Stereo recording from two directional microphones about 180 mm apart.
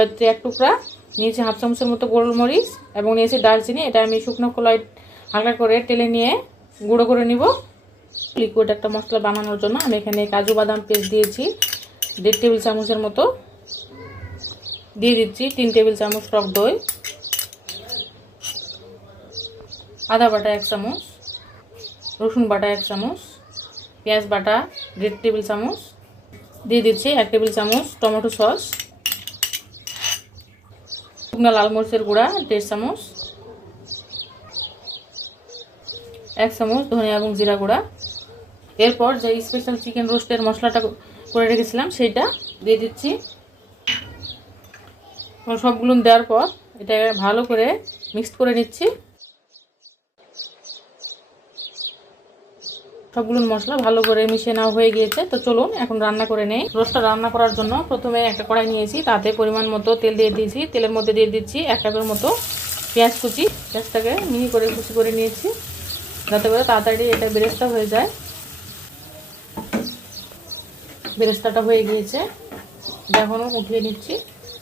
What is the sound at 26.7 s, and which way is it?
Speech, 10° left (ahead or behind).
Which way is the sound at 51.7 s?
15° right (ahead or behind).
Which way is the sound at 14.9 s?
10° left (ahead or behind).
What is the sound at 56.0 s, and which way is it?
A woman's voice, 10° left (ahead or behind).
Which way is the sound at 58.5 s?
5° left (ahead or behind).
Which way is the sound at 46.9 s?
10° left (ahead or behind).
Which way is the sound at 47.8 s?
15° right (ahead or behind).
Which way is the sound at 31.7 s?
5° left (ahead or behind).